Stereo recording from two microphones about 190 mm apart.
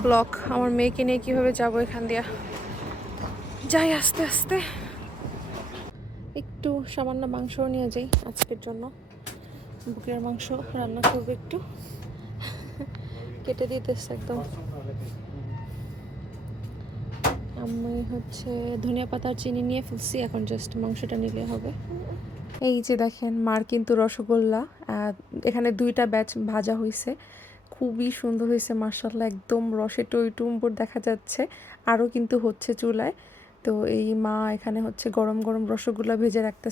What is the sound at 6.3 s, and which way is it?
Speech, 30° right (ahead or behind).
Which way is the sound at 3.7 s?
5° left (ahead or behind).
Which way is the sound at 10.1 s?
40° right (ahead or behind).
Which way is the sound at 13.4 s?
20° right (ahead or behind).